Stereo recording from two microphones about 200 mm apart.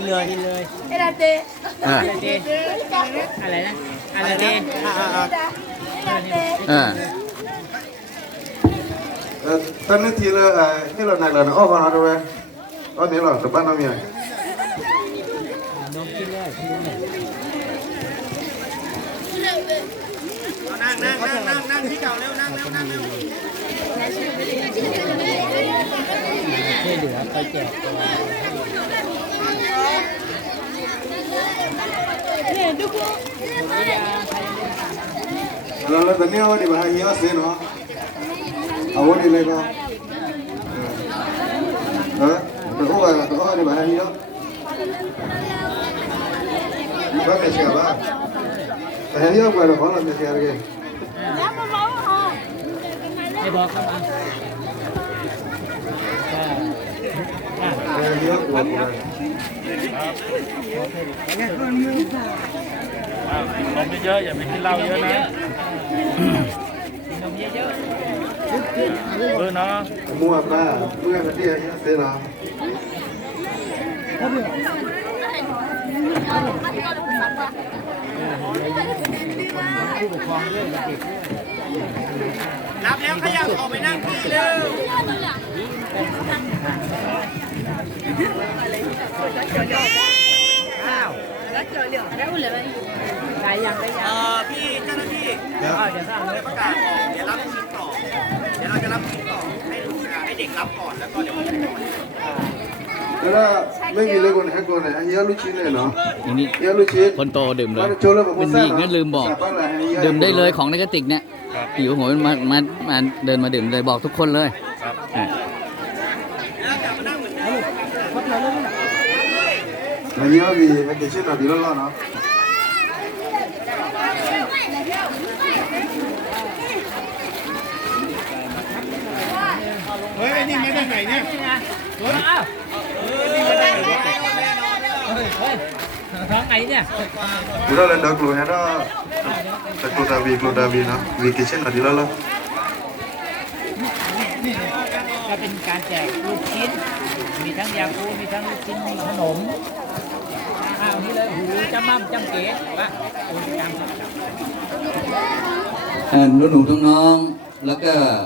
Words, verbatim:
เลยเลยเอลาเต้อ่าอะไรนะอะไรเต้อ่าอ่าอ่าเออตอนนี้ทีละเออให้เราหนักเลยนะอ้อก่อนนะด้วยอ้อนี้เราแต่บ้านเรามีอะไรน้องกินเลยนั่งนั่งนั่งนั่งนั่งที่เก่าเร็วนั่งเร็วนั่งเร็วช่วยเหลือไปแจกLalu tadi awak di bahaya sih, no? Awak di lego. Hah? Tahu apa? Tahu awak di bahaya? Bukan siapa? Bahaya apa ada orang di sini lagi? Siapa mau? Eh bawa kamu. Bahaya buat apa?กินนมเยอะๆอย่าไปกินเหล้าเยอะนะกินนมเยอะๆเออเนาะมัวป้าเมื่อกันที่อะไรเสียหรอรับแล้วขยับออกไปนั่งกินเร็วข้าวแล้วเจอเหลืองได้หมดเลยไหมได้ยังได้ยังเออพี่เจ้าหน้าที่เดี๋ยวเดี๋ยวประกาศเดี๋ยวรับคิวต่อเดี๋ยวเราจะรับคิวต่อให้ให้เด็กรับก่อนแล้วก็เดี๋ยวมันจะแล้วไม่มีเลยคนแฮกคนไหนยาลูกชิ้นเลยเนาะนี่ยาลูกชิ้นคนโตดื่มเลยเป็นหญิงก็ลืมบอกดื่มได้เลยของในกระติกเนี่ยผิวหัวมามามาเดินมาดื่มเลยบอกทุกคนเลยมาเยอะดีมันจะชื่อหน่อยดีแล้วเนาะเฮ้ยนี่มาจากไหนเนี่ยรถอ้าวนี่มาจากไหนเฮ้ยท้องไอ้เนี่ยดีแล้วเลยเด็กลูกฮะเราแต่กลูดาวีกลูดาวีนะวีกิเช่นหน่อยดีแล้วก็เป็นการแจกลูกชิ้นมีทั้งยาคูมีทั้งลูกชิ้นมีขนมอ้าวนี่เลยหูจำมั่มจำเก๋ว่าโอ้ยจำหนุ่มๆน้องๆแล้วก็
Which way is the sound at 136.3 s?
25° right (ahead or behind).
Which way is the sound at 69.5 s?
Centre (ahead or behind).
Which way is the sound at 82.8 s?
Centre (ahead or behind).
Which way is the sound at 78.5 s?
15° right (ahead or behind).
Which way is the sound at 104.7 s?
55° right (ahead or behind).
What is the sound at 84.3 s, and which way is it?
Speech, 15° left (ahead or behind).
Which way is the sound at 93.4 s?
15° right (ahead or behind).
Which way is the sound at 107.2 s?
30° left (ahead or behind).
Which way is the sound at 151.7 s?
50° left (ahead or behind).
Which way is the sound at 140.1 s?
Centre (ahead or behind).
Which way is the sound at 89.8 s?
35° right (ahead or behind).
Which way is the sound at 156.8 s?
55° left (ahead or behind).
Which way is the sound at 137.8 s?
Centre (ahead or behind).